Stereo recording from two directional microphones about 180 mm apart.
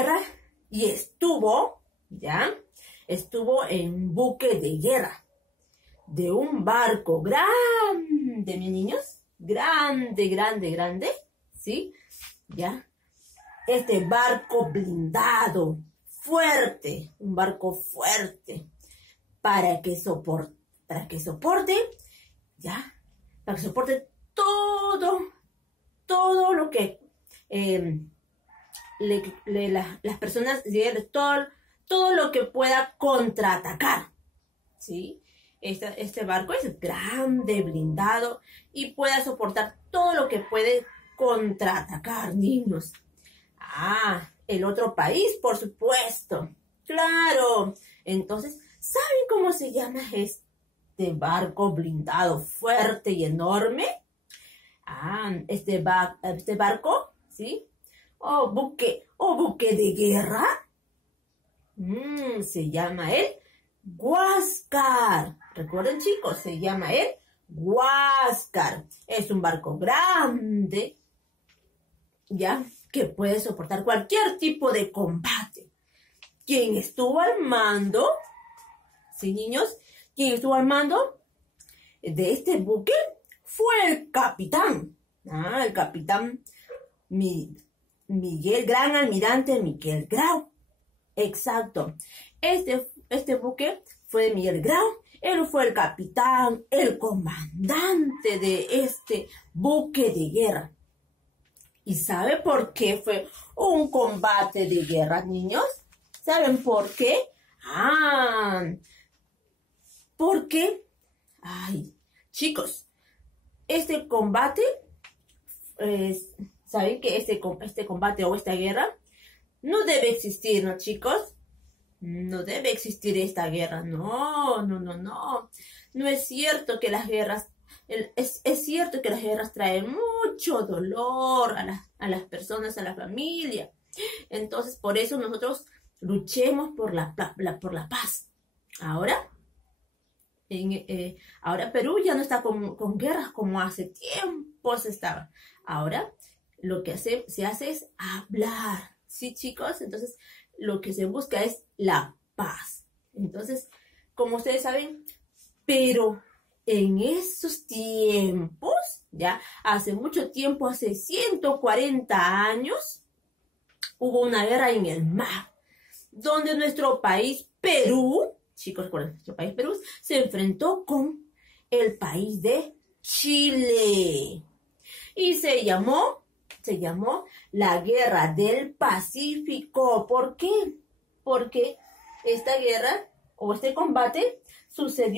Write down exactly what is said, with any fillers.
y estuvo, ¿ya? Estuvo en un buque de guerra, de un barco grande, mis niños, grande, grande, grande, ¿sí? ¿Ya? Este barco blindado, fuerte, un barco fuerte, para que soporte, para que soporte, ¿ya? Para que soporte todo, todo lo que eh, le, le, la, las personas, todo, todo lo que pueda contraatacar, ¿sí? Este, este barco es grande, blindado, y pueda soportar todo lo que puede contraatacar, niños. Ah, el otro país, por supuesto. Claro. Entonces, ¿saben cómo se llama este barco blindado fuerte y enorme? Ah, este, ba este barco, ¿sí? Oh, buque, oh, buque de guerra. Mm, se llama el Huáscar. Recuerden, chicos, se llama el Huáscar. Es un barco grande, ¿ya? Que puede soportar cualquier tipo de combate. ¿Quién estuvo al mando? ¿Sí, niños? ¿Quién estuvo al mando de este buque? Fue el capitán. Ah, el capitán Mi, Miguel, gran almirante Miguel Grau. Exacto. Este, este buque fue de Miguel Grau. Él fue el capitán, el comandante de este buque de guerra. ¿Y sabe por qué fue un combate de guerra, niños? ¿Saben por qué? Ah, porque, ay, chicos, este combate, eh, ¿saben que este, este combate o esta guerra no debe existir, no, chicos? No debe existir esta guerra, no, no, no, no. No es cierto que las guerras, es, es cierto que las guerras traen mucho dolor a, la, a las personas, a la familia. Entonces, por eso nosotros luchemos por la, la, por la paz. Ahora, en, eh, ahora Perú ya no está con, con guerras como hace tiempo se estaba. Ahora, lo que hace, se hace es hablar, ¿sí, chicos? Entonces, lo que se busca es la paz. Entonces, como ustedes saben, pero en esos tiempos, ya hace mucho tiempo, hace ciento cuarenta años, hubo una guerra en el mar, donde nuestro país, Perú, chicos, recuerden, nuestro país, Perú, se enfrentó con el país de Chile. Y se llamó, se llamó la Guerra del Pacífico. ¿Por qué? Porque esta guerra o este combate sucedió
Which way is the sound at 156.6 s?
Centre (ahead or behind).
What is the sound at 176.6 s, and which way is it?
Speech, 15° right (ahead or behind).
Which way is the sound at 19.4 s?
15° right (ahead or behind).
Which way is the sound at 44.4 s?
10° right (ahead or behind).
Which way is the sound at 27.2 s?
10° right (ahead or behind).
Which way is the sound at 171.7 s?
10° right (ahead or behind).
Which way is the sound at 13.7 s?
15° right (ahead or behind).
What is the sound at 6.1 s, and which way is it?
Speech, 10° right (ahead or behind).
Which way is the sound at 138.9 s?
Centre (ahead or behind).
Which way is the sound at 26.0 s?
10° right (ahead or behind).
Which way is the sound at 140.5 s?
Centre (ahead or behind).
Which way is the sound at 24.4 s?
Centre (ahead or behind).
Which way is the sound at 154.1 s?
10° right (ahead or behind).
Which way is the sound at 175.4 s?
5° right (ahead or behind).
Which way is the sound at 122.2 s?
Centre (ahead or behind).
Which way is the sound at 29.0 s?
10° right (ahead or behind).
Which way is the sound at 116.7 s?
5° right (ahead or behind).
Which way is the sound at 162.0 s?
5° right (ahead or behind).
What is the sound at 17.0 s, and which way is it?
Speech, 15° right (ahead or behind).